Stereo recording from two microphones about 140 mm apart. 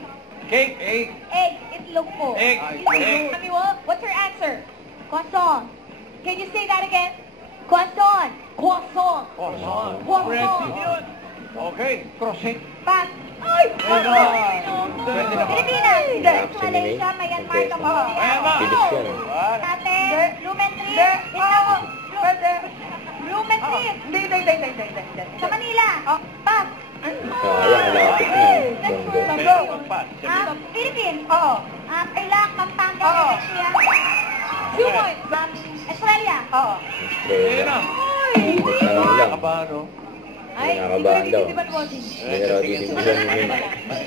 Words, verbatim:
Cake. Egg. Egg. Itlog po. Egg. Egg. Samuel, what's your answer? Croissant. Can you say that again? Croissant. Croissant. Croissant. Croissant. Okay. Croissant. Pass. Ay! Pilipinas. Malaysia, Myanmar, Cambodia. Myanmar. Natin. Lumetri. Lumetri. Hindi, hindi, hindi, hindi, hindi. Sa Manila. Pass. Philippines. Oo. Iraq, Pampanga, Malaysia. Two points. Australia. Oo. Australia. Ay, hindi ko nagtitipan watching.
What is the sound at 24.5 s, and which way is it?
A man's voice, 25° right (ahead or behind).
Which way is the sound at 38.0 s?
15° right (ahead or behind).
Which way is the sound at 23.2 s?
15° right (ahead or behind).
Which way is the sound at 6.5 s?
15° right (ahead or behind).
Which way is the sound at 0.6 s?
10° right (ahead or behind).